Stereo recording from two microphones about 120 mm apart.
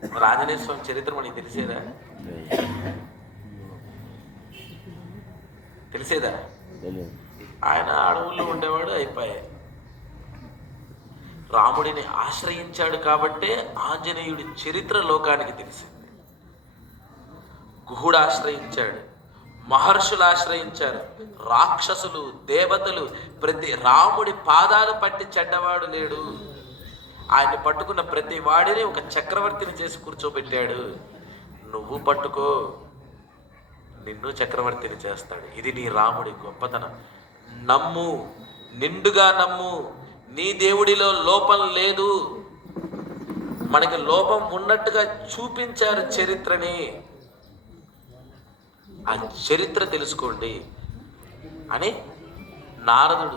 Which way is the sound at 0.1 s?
55° right (ahead or behind).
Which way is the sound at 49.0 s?
55° right (ahead or behind).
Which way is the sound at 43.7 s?
55° right (ahead or behind).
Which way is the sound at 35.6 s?
55° right (ahead or behind).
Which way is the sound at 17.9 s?
55° right (ahead or behind).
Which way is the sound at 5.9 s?
60° right (ahead or behind).